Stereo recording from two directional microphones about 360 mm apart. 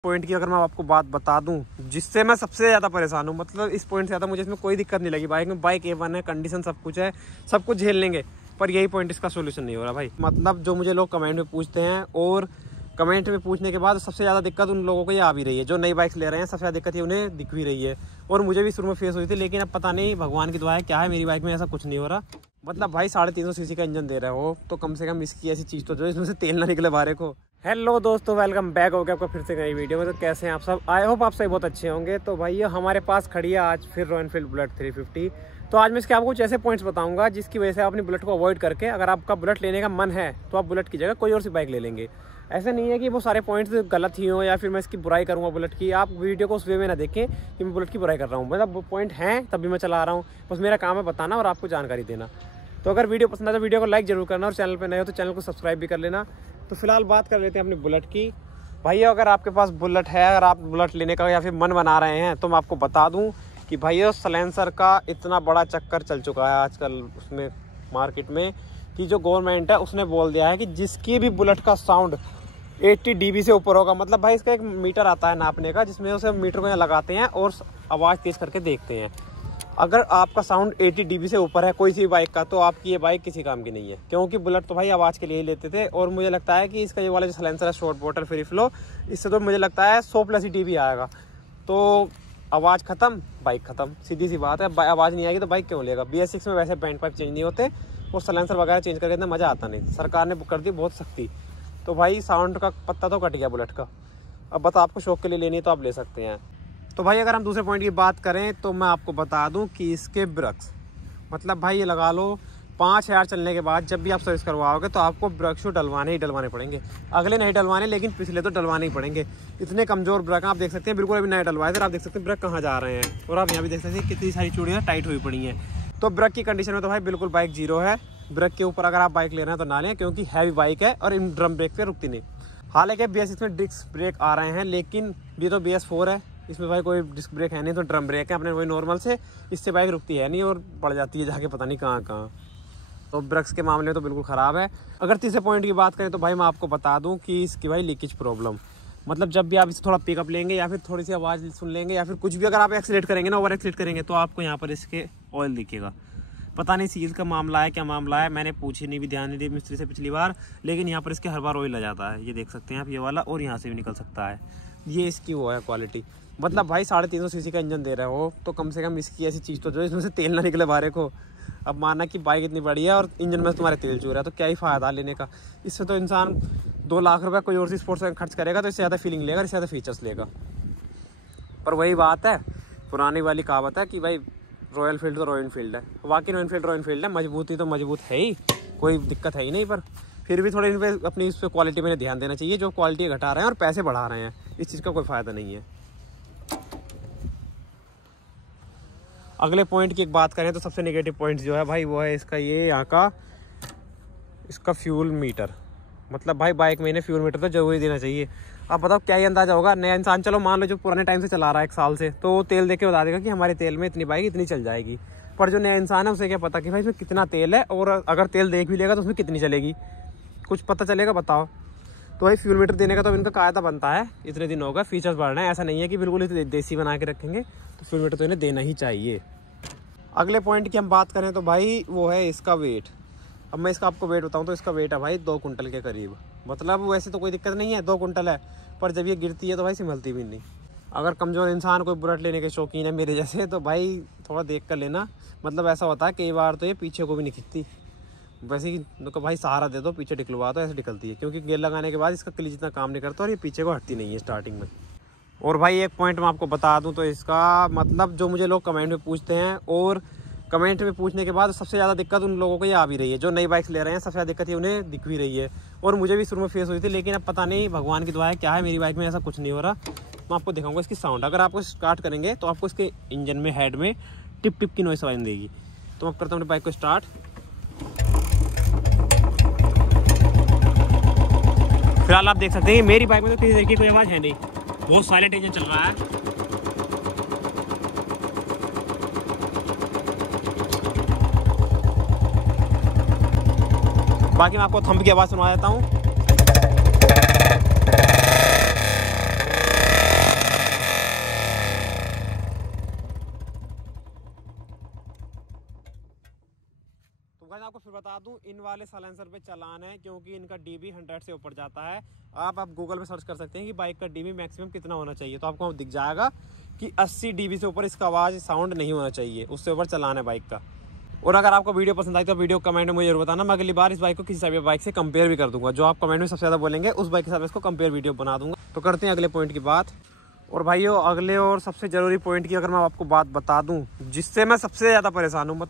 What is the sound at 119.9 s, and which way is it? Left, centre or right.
Speech, centre.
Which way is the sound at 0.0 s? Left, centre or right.
Centre.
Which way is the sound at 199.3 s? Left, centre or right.
Centre.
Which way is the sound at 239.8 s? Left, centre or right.
Centre.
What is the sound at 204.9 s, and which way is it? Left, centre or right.
A man's voice, centre.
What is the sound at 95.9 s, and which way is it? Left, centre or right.
Speech, centre.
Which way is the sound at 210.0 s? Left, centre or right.
Centre.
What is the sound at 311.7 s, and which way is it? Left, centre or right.
A man's voice, centre.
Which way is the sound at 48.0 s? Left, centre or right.
Centre.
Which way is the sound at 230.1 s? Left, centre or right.
Centre.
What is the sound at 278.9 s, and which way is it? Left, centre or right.
Engine, left.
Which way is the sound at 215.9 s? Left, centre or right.
Centre.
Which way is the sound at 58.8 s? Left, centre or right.
Centre.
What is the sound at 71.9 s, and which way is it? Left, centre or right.
A man's voice, centre.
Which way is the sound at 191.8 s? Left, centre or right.
Centre.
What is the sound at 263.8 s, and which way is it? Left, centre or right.
Speech, centre.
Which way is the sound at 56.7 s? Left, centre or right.
Right.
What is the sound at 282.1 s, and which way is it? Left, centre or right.
Speech, centre.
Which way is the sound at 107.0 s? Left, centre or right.
Centre.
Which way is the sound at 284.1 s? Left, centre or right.
Centre.